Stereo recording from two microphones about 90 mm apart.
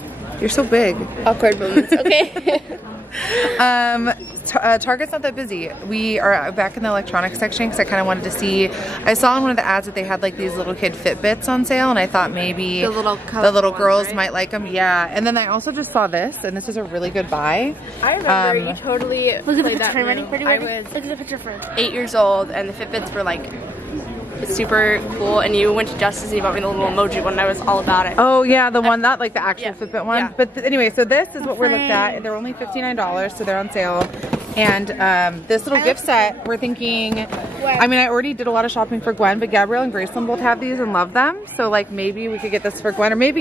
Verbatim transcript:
You're so big. Awkward moments, okay. um, uh, Target's not that busy. We are back in the electronics section because I kind of wanted to see, I saw in one of the ads that they had like these little kid Fitbits on sale, and I thought maybe the little, the little girls right? might like them. Yeah, and then I also just saw this, and this is a really good buy. I remember um, you totally was it a picture for anybody? I was Look at the picture for eight years old, and the Fitbits were like super cool, and you went to Justice and you bought me the little emoji one, and I was all about it. Oh yeah, the one, not like the actual yeah. Fitbit one. Yeah. But th anyway, so this is what we're looked at. They're only fifty-nine dollars, so they're on sale. And um, this little gift set, we're thinking, I mean, I already did a lot of shopping for Gwen, but Gabrielle and Graceland both have these and love them. So like maybe we could get this for Gwen, or maybe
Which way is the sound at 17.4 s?
15° left (ahead or behind).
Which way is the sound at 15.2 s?
20° right (ahead or behind).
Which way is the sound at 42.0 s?
15° right (ahead or behind).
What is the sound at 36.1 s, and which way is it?
Speech, 10° left (ahead or behind).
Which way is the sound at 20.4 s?
25° left (ahead or behind).